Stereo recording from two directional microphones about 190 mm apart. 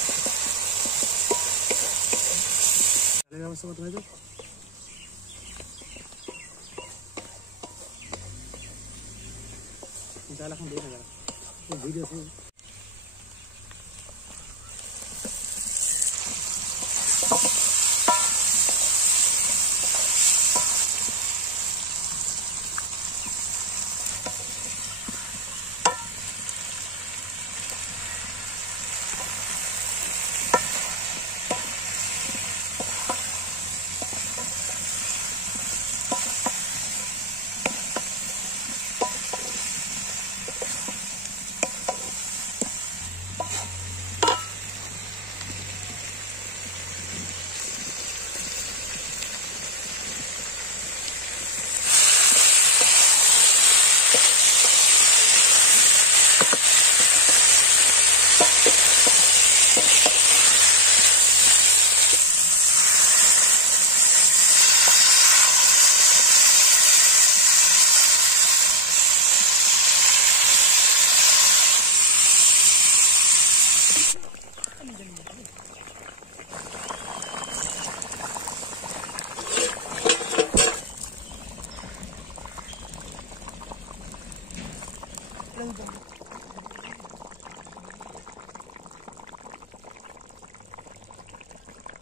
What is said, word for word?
জাল এখন দিয়ে না ভিডিও শুরু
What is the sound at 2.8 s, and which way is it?
Spray, 25° right (ahead or behind).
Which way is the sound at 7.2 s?
20° right (ahead or behind).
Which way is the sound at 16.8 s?
25° right (ahead or behind).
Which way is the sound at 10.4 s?
10° right (ahead or behind).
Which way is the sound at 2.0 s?
30° right (ahead or behind).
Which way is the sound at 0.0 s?
25° right (ahead or behind).